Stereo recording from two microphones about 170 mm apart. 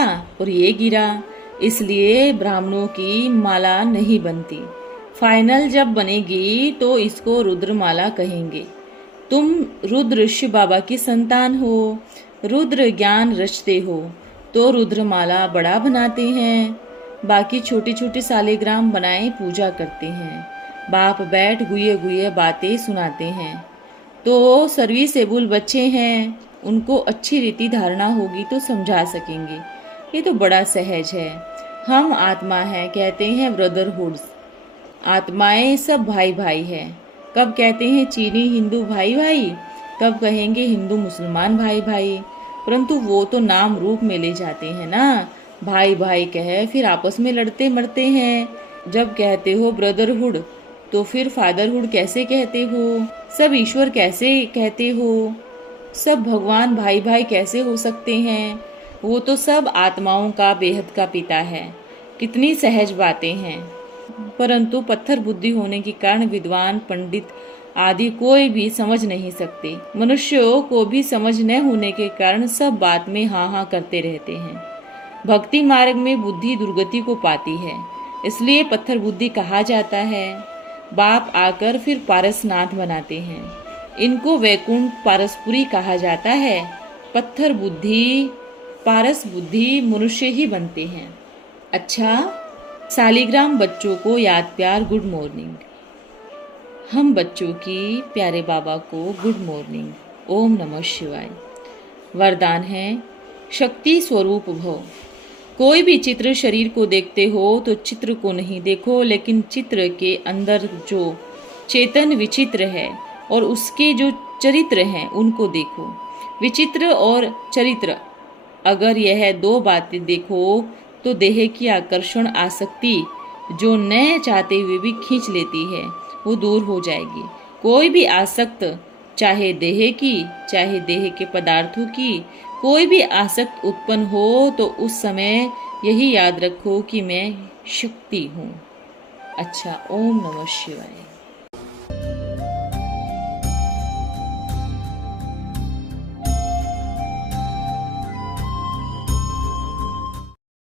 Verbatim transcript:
और ये गिरा, इसलिए ब्राह्मणों की माला नहीं बनती। फाइनल जब बनेगी तो इसको रुद्रमाला कहेंगे। तुम रुद्र शिव बाबा की संतान हो, रुद्र ज्ञान रचते हो तो रुद्रमाला बड़ा बनाते हैं। बाकी छोटे छोटे सालिग्राम बनाए पूजा करते हैं। बाप बैठ गुये गुये बातें सुनाते हैं। तो सर्विसेबल बच्चे हैं, उनको अच्छी रीति धारणा होगी तो समझा सकेंगे। ये तो बड़ा सहज है। हम आत्मा है, कहते हैं ब्रदरहुड्स। आत्माएं सब भाई भाई है। कब कहते हैं चीनी हिंदू भाई भाई, कब कहेंगे हिंदू मुसलमान भाई भाई, परंतु वो तो नाम रूप में ले जाते हैं ना। भाई भाई कहे फिर आपस में लड़ते मरते हैं। जब कहते हो ब्रदरहुड तो फिर फादरहुड कैसे कहते हो? सब ईश्वर कैसे कहते हो? सब भगवान भाई भाई कैसे हो सकते हैं? वो तो सब आत्माओं का बेहद का पिता है। कितनी सहज बातें हैं, परंतु पत्थर बुद्धि होने के कारण विद्वान पंडित आदि कोई भी समझ नहीं सकते। मनुष्यों को भी समझ न होने के कारण सब बात में हाँ हाँ करते रहते हैं। भक्ति मार्ग में बुद्धि दुर्गति को पाती है, इसलिए पत्थर बुद्धि कहा जाता है। बाप आकर फिर पारसनाथ बनाते हैं। इनको वैकुंठ पारसपुरी कहा जाता है। पत्थर बुद्धि पारस बुद्धि मनुष्य ही बनते हैं। अच्छा, सालिग्राम बच्चों को याद प्यार गुड मॉर्निंग। हम बच्चों की प्यारे बाबा को गुड मॉर्निंग। ओम नमः शिवाय। वरदान है शक्ति स्वरूप भव। कोई भी चित्र शरीर को देखते हो तो चित्र को नहीं देखो, लेकिन चित्र के अंदर जो चेतन विचित्र है और उसके जो चरित्र हैं उनको देखो। विचित्र और चरित्र, अगर यह दो बातें देखो तो देह की आकर्षण आसक्ति जो न चाहते हुए भी खींच लेती है वो दूर हो जाएगी। कोई भी आसक्त, चाहे देह की चाहे देह के पदार्थों की, कोई भी आसक्त उत्पन्न हो तो उस समय यही याद रखो कि मैं शक्ति हूँ। अच्छा, ओम नमः शिवाय।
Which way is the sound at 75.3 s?
65° right (ahead or behind).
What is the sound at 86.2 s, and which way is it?
Speech, 65° right (ahead or behind).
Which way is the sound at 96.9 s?
65° right (ahead or behind).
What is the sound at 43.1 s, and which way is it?
A woman's voice, 60° right (ahead or behind).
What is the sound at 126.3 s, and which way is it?
Speech, 65° right (ahead or behind).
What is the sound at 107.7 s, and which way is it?
Speech, 65° right (ahead or behind).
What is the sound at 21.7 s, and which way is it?
A woman's voice, 60° right (ahead or behind).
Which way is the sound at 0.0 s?
65° right (ahead or behind).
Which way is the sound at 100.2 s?
65° right (ahead or behind).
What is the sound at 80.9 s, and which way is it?
Speech, 65° right (ahead or behind).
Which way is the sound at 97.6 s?
Centre (ahead or behind).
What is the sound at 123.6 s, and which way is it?
Speech, 65° right (ahead or behind).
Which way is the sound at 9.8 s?
60° right (ahead or behind).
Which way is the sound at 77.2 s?
60° right (ahead or behind).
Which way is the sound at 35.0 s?
60° right (ahead or behind).